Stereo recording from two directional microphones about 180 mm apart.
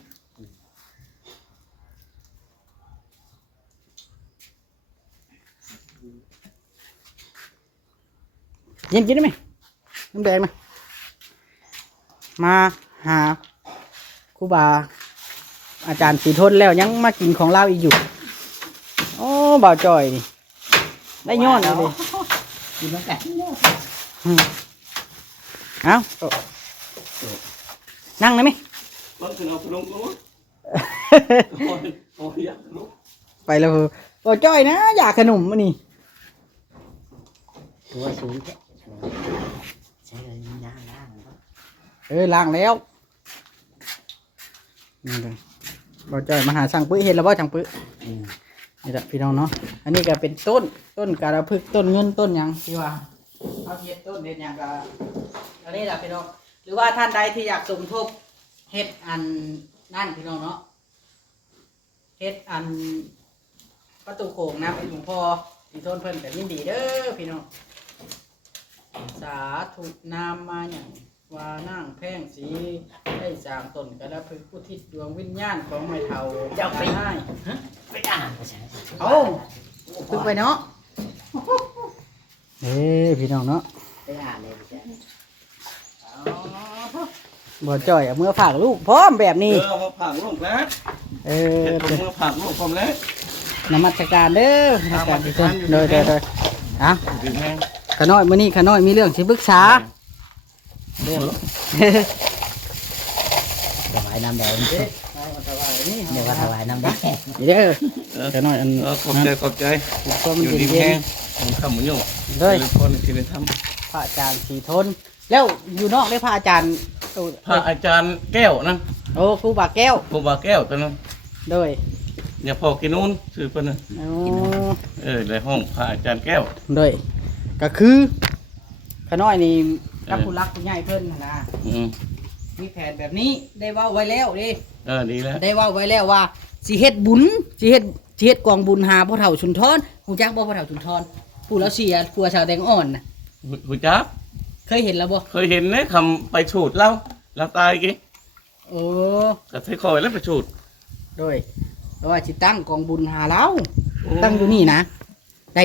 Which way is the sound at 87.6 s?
20° right (ahead or behind).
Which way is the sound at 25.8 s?
5° right (ahead or behind).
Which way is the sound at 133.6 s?
60° left (ahead or behind).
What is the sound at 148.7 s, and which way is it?
Speech, 55° left (ahead or behind).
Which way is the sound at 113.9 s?
15° right (ahead or behind).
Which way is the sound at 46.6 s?
20° left (ahead or behind).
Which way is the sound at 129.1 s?
5° right (ahead or behind).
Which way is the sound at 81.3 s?
25° left (ahead or behind).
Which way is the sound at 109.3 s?
5° right (ahead or behind).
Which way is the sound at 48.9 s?
10° left (ahead or behind).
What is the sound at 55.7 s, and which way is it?
Speech, centre (ahead or behind).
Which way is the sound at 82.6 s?
45° left (ahead or behind).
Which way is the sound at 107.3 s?
50° left (ahead or behind).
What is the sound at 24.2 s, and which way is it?
Speech, centre (ahead or behind).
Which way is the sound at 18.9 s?
5° right (ahead or behind).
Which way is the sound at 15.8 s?
10° right (ahead or behind).